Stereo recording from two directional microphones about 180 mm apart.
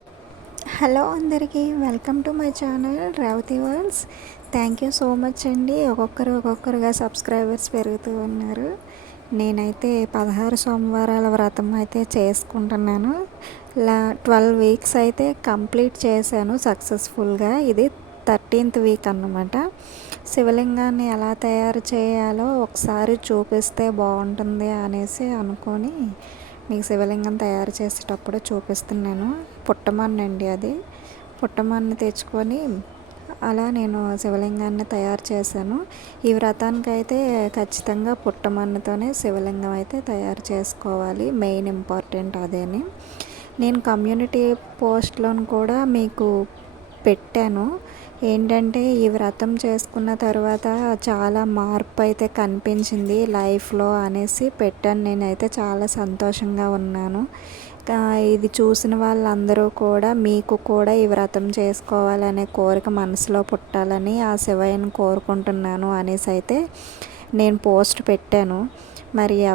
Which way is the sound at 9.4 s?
50° right (ahead or behind).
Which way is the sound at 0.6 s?
45° right (ahead or behind).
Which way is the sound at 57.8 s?
55° right (ahead or behind).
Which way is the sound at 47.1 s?
55° right (ahead or behind).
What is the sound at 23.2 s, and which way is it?
A woman's voice, 50° right (ahead or behind).